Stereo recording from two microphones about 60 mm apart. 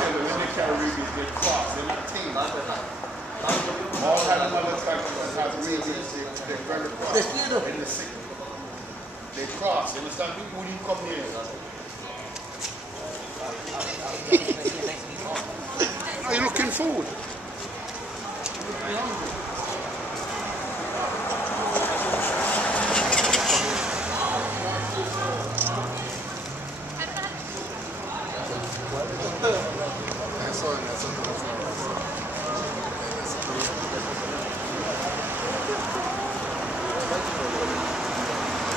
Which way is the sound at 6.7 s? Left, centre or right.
Right.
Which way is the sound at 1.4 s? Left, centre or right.
Left.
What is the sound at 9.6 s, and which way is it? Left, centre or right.
Speech, right.